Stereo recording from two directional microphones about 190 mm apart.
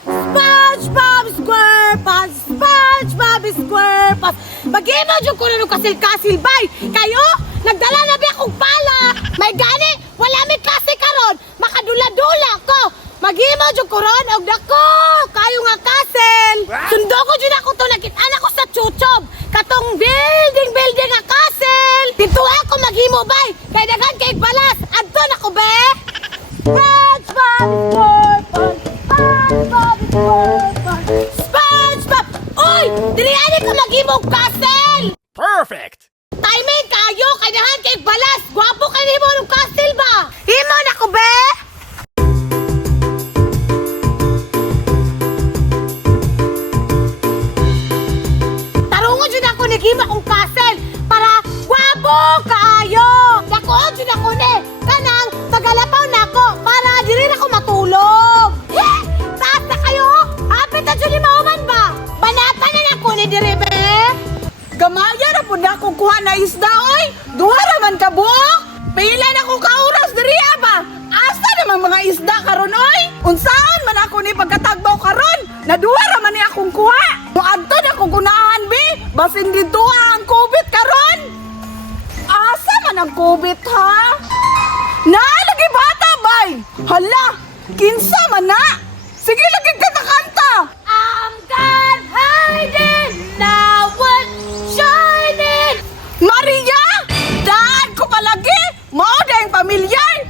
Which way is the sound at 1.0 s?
25° left (ahead or behind).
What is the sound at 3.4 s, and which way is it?
Music, 25° left (ahead or behind).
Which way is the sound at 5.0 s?
25° left (ahead or behind).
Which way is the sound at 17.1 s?
30° left (ahead or behind).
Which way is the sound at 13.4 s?
20° left (ahead or behind).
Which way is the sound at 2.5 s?
5° left (ahead or behind).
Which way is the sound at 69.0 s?
20° left (ahead or behind).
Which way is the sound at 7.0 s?
25° left (ahead or behind).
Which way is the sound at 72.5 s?
25° left (ahead or behind).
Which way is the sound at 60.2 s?
15° left (ahead or behind).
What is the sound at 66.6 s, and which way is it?
A woman's voice, 15° left (ahead or behind).